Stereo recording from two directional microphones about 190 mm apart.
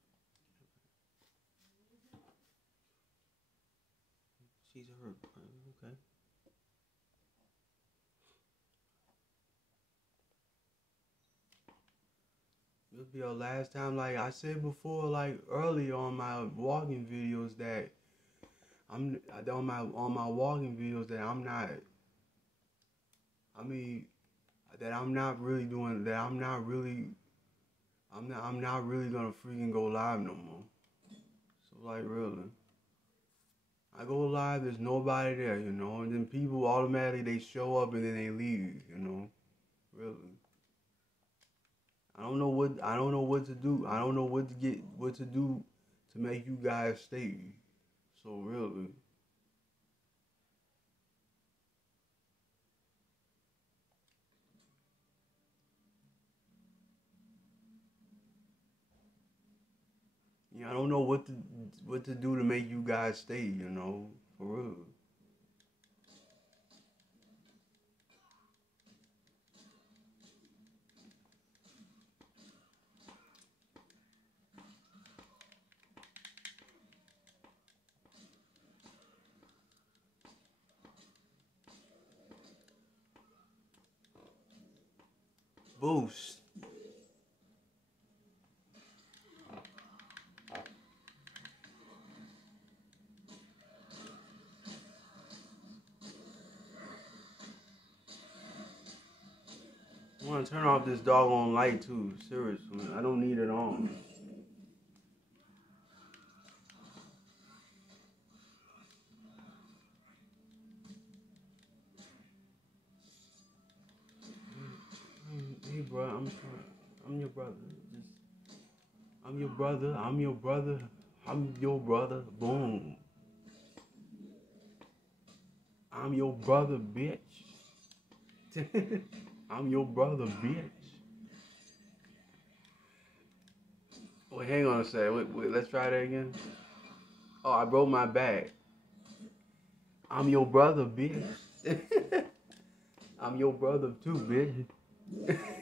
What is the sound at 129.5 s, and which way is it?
A man's voice, centre (ahead or behind).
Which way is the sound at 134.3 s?
Centre (ahead or behind).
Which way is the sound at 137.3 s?
Centre (ahead or behind).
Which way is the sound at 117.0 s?
10° right (ahead or behind).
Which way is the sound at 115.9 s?
10° right (ahead or behind).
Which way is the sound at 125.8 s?
Centre (ahead or behind).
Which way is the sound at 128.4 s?
15° right (ahead or behind).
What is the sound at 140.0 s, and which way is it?
Speech, 5° right (ahead or behind).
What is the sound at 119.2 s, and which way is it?
Speech, 5° right (ahead or behind).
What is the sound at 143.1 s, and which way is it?
Speech, 5° left (ahead or behind).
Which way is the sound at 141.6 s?
Centre (ahead or behind).